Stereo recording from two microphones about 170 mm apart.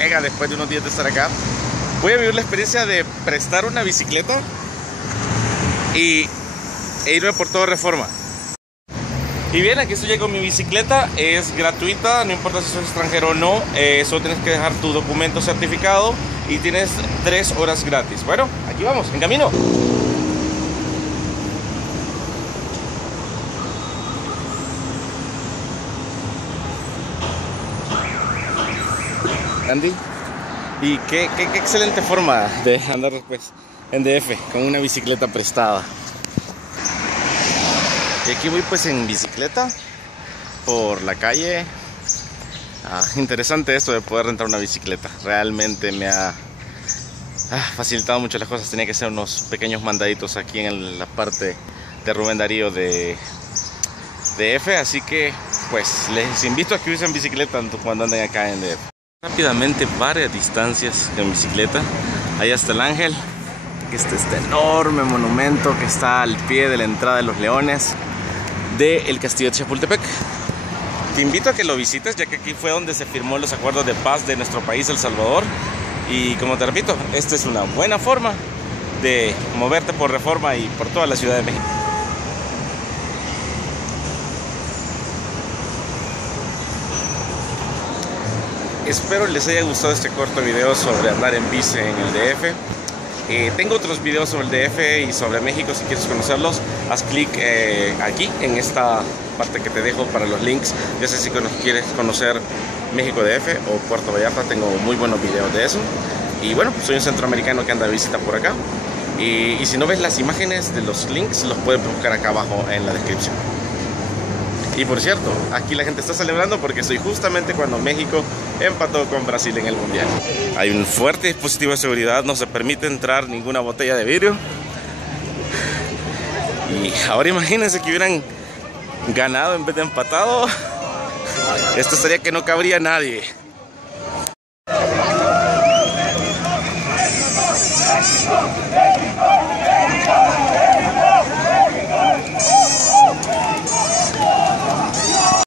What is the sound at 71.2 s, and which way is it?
Speech, 10° right (ahead or behind).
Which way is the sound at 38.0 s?
5° right (ahead or behind).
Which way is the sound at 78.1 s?
Centre (ahead or behind).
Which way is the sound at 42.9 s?
10° right (ahead or behind).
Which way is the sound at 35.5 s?
10° right (ahead or behind).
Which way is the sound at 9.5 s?
5° right (ahead or behind).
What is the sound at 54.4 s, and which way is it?
Speech, 5° right (ahead or behind).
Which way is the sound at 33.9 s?
55° right (ahead or behind).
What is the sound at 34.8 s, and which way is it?
Speech, 35° right (ahead or behind).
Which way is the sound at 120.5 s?
Centre (ahead or behind).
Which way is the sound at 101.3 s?
Centre (ahead or behind).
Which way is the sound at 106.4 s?
Centre (ahead or behind).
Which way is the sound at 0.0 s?
5° right (ahead or behind).